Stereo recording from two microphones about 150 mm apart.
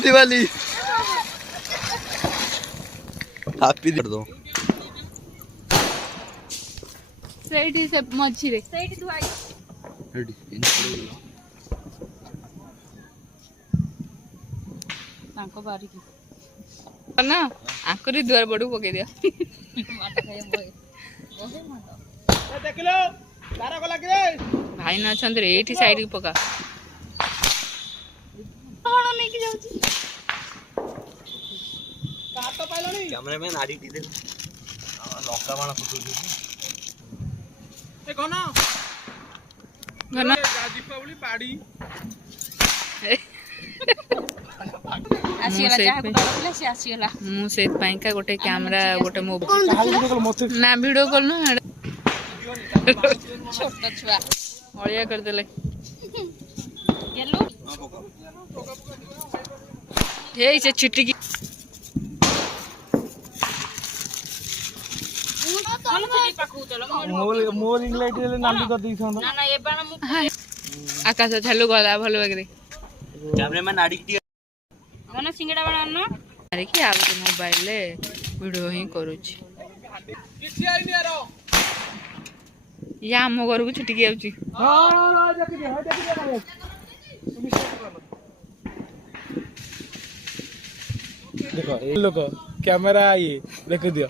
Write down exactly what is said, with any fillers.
Diwali happy कर दो ସେଇଠି ସେ ମଝିରେ ସେଇଠି ତୁ ଆଇ ରେଡି ତାଙ୍କ ବାରିକି ନା ଆଙ୍କରି ଦୁଆର ବଡୁ ପକେଇ ଦିଅ ମାଟ ଖାଇ ବହେ ବହେ ମାଟ ଏ ଦେଖିଲ ତାର ଗଲା କି ରେ ଭାଇ ନା ଅଛନ୍ତି ରେ ଏଇଠି ସାଇड କି ପକା କଣ ନେଇକି ଯାଉଛି କାଟ ପାଇଲଣି କ୍ୟାମେରାମ୍ୟାନ ଆଡି ଟି ଦେ ଲଙ୍କା ବାଣ ଫୁଟୁଛି ए घन घन दीपावली पाड़ी आसीला चाहे बडला से आसीला मु से पाइका गोटे कैमरा गोटे मोबाइल ना वीडियो कॉल न छोटा छुआ हळिया कर देले गेलो हे से छिटकी मोरिंग लाइट ले नाली कर दी छन ना ना ए बाण मु आकाश छालू गला भलो बगरे कैमरामैन आडिक ना सिंगडा बाण न अरे की आ मोबाइल ले वीडियो ही करू छी किछि आई नि आरो या मो घर को छुटी के आउची हां देख दे देख दे देखो ए लोग कैमरा ये देख दियो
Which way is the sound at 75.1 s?
15° right (ahead or behind).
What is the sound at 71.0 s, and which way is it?
Speech, 10° right (ahead or behind).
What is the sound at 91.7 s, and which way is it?
Speech, 35° right (ahead or behind).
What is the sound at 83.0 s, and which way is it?
Speech, 10° right (ahead or behind).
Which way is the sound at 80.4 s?
15° left (ahead or behind).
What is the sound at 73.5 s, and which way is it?
Speech, 10° right (ahead or behind).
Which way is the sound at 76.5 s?
5° right (ahead or behind).